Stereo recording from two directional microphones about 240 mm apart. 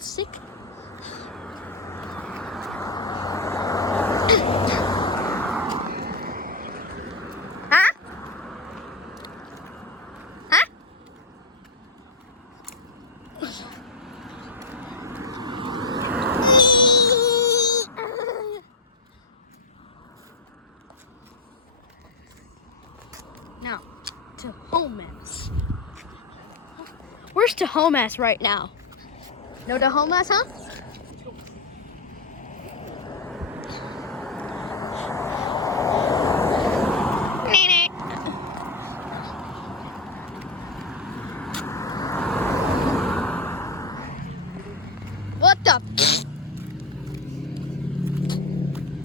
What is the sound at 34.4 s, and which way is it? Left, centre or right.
Vehicle, centre.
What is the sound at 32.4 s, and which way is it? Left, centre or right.
Vehicle, left.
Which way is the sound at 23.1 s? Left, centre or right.
Centre.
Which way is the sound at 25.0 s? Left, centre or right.
Left.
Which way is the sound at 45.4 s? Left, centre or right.
Centre.